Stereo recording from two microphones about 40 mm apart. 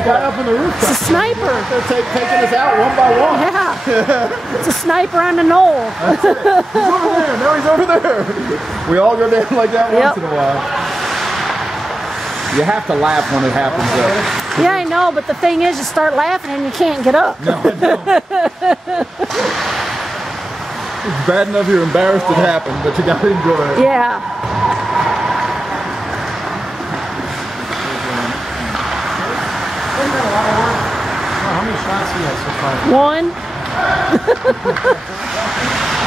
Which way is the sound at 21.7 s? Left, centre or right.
Centre.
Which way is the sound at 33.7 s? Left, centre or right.
Centre.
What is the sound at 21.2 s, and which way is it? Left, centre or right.
Speech, centre.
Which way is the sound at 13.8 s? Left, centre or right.
Centre.